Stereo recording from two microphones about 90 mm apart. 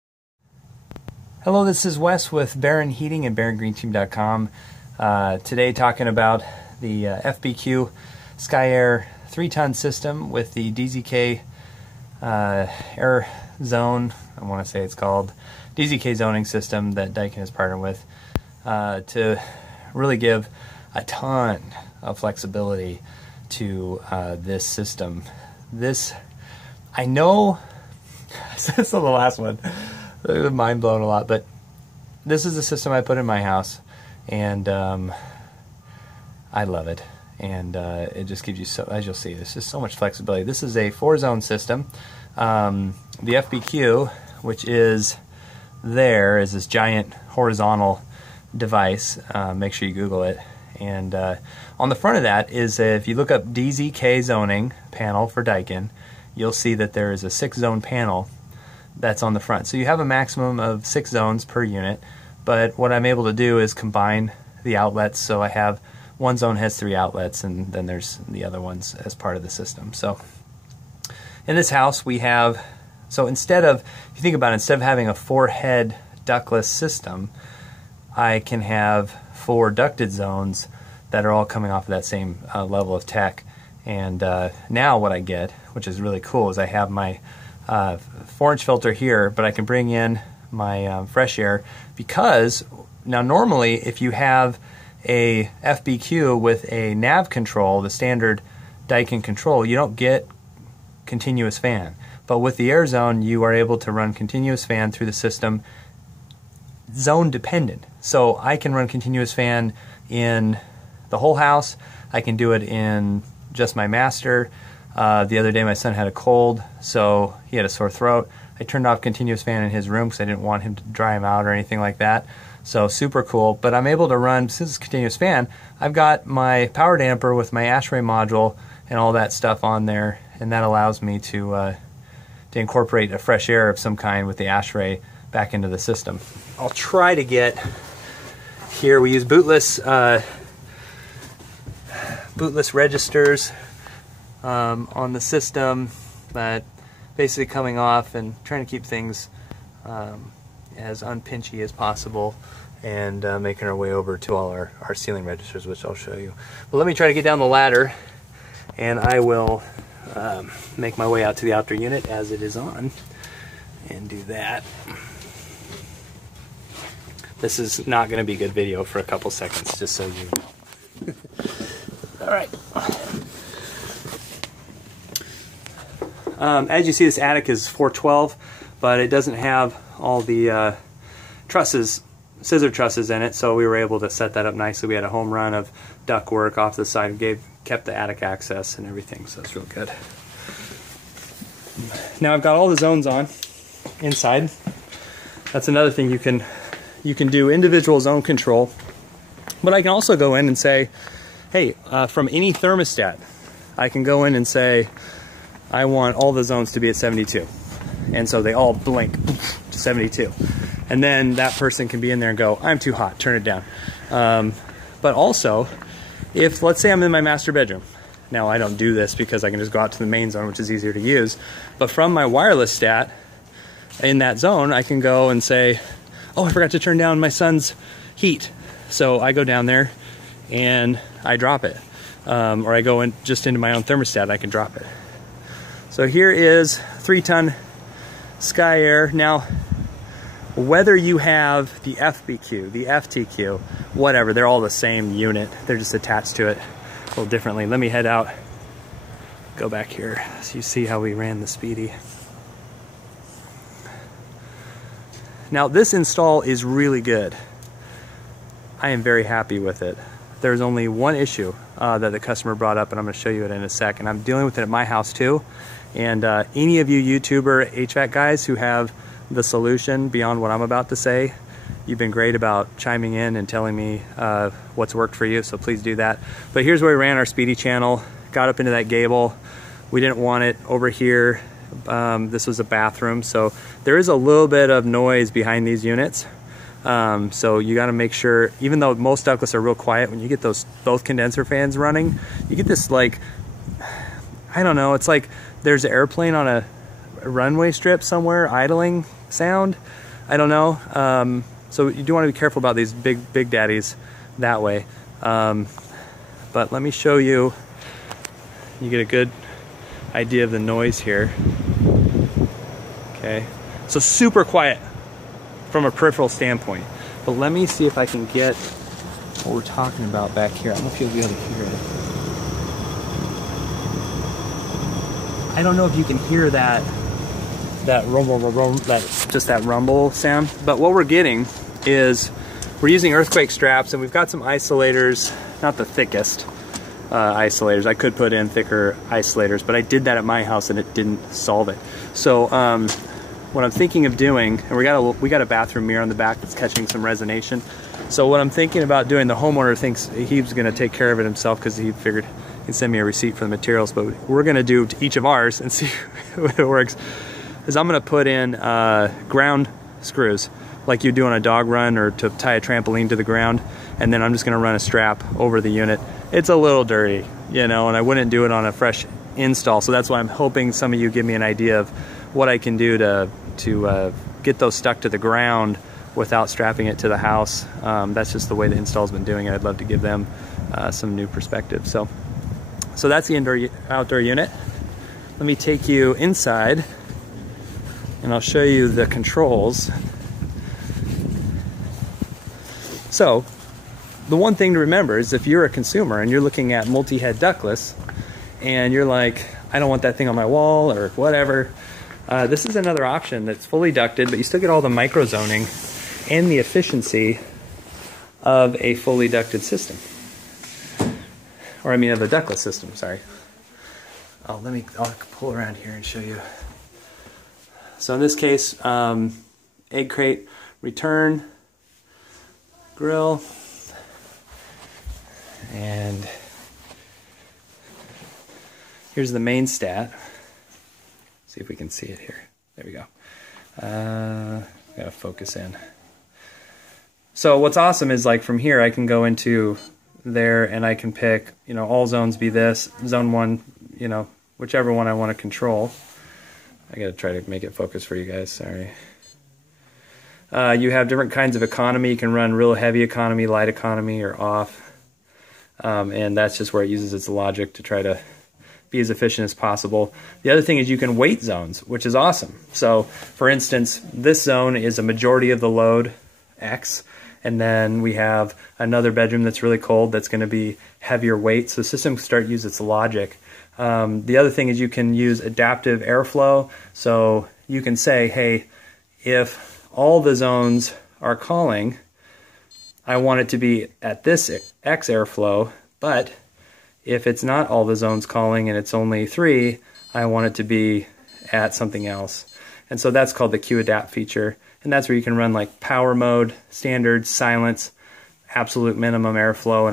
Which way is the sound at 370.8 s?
20° left (ahead or behind).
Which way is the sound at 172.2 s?
90° left.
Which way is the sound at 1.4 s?
5° left (ahead or behind).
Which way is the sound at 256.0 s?
45° left (ahead or behind).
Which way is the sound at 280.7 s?
15° left (ahead or behind).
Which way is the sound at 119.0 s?
5° left (ahead or behind).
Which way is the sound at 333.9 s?
15° left (ahead or behind).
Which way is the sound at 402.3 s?
10° left (ahead or behind).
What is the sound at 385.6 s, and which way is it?
Speech, 30° left (ahead or behind).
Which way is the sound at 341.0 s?
50° left (ahead or behind).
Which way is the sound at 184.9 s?
30° left (ahead or behind).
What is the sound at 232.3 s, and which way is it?
Speech, 70° left (ahead or behind).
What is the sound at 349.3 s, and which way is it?
Speech, 15° left (ahead or behind).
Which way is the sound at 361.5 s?
20° left (ahead or behind).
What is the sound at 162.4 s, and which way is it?
Speech, 20° right (ahead or behind).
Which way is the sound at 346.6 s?
45° left (ahead or behind).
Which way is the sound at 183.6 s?
20° left (ahead or behind).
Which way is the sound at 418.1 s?
55° left (ahead or behind).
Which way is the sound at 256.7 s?
30° left (ahead or behind).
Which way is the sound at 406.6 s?
30° left (ahead or behind).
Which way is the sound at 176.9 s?
20° left (ahead or behind).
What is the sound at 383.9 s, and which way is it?
Speech, 50° left (ahead or behind).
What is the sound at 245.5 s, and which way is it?
Speech, 35° left (ahead or behind).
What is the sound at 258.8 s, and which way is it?
Speech, 30° left (ahead or behind).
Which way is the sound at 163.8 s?
20° right (ahead or behind).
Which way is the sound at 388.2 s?
50° left (ahead or behind).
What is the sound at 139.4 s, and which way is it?
Speech, 10° left (ahead or behind).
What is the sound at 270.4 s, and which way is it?
Speech, 20° left (ahead or behind).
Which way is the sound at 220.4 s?
40° left (ahead or behind).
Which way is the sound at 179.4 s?
15° left (ahead or behind).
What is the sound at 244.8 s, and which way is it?
Speech, 60° left (ahead or behind).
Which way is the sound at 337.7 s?
30° left (ahead or behind).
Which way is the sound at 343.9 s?
25° left (ahead or behind).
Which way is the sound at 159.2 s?
30° right (ahead or behind).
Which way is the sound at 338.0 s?
45° left (ahead or behind).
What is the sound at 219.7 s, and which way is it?
Speech, 45° left (ahead or behind).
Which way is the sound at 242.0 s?
35° left (ahead or behind).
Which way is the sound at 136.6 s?
Centre (ahead or behind).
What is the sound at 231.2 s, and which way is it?
Speech, 50° left (ahead or behind).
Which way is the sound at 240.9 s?
50° left (ahead or behind).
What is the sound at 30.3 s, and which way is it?
Speech, centre (ahead or behind).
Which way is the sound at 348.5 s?
35° left (ahead or behind).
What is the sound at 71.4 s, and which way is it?
Speech, 5° left (ahead or behind).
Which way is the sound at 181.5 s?
10° left (ahead or behind).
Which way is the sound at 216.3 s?
55° left (ahead or behind).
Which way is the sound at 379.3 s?
25° left (ahead or behind).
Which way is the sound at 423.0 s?
50° left (ahead or behind).